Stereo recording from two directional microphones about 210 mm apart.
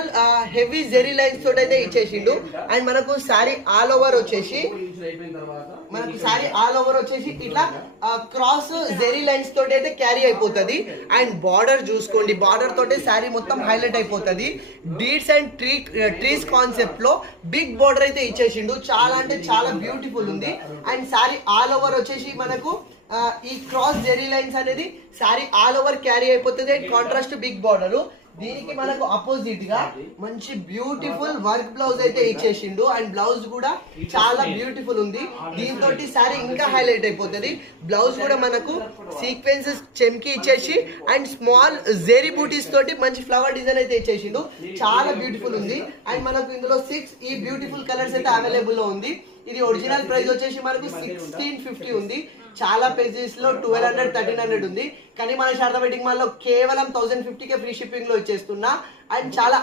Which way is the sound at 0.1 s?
50° right (ahead or behind).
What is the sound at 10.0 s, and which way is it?
Speech, 40° right (ahead or behind).